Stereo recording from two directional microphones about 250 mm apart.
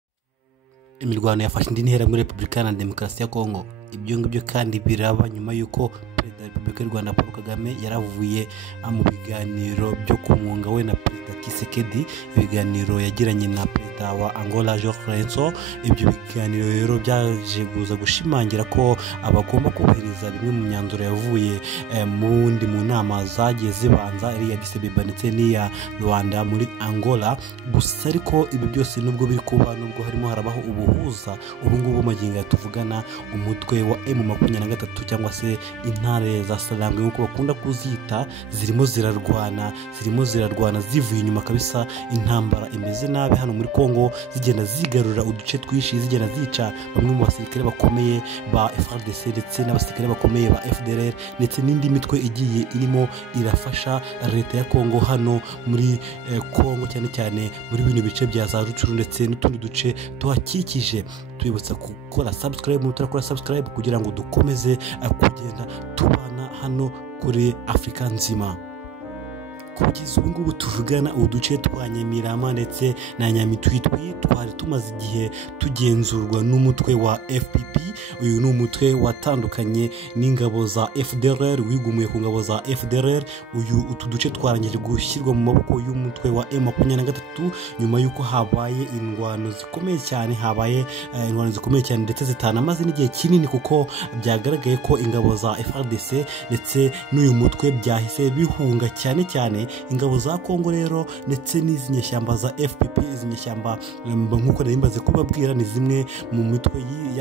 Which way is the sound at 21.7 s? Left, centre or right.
Right.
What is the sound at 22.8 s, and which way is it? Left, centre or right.
Speech, right.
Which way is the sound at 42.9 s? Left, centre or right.
Right.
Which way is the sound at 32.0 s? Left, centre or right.
Right.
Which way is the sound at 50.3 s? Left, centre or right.
Right.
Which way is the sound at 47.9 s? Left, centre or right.
Right.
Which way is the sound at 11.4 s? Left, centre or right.
Right.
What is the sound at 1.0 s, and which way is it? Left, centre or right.
Speech, right.